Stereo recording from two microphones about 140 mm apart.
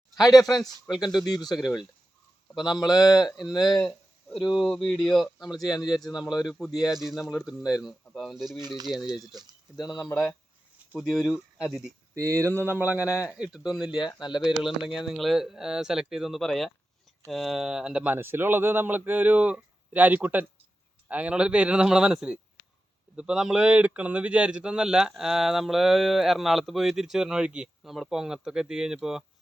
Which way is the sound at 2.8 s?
5° right (ahead or behind).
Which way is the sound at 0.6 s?
5° right (ahead or behind).